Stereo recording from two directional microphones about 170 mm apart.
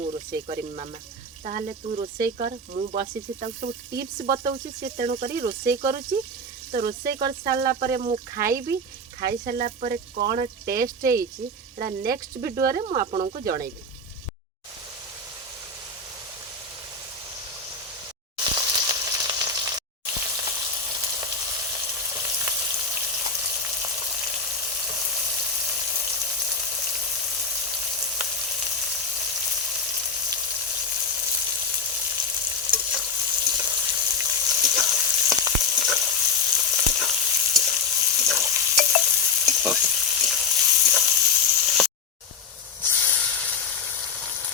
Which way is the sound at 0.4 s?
50° right (ahead or behind).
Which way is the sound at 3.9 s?
60° right (ahead or behind).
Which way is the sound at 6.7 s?
65° right (ahead or behind).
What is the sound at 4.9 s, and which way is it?
Speech, 50° right (ahead or behind).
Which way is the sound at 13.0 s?
50° right (ahead or behind).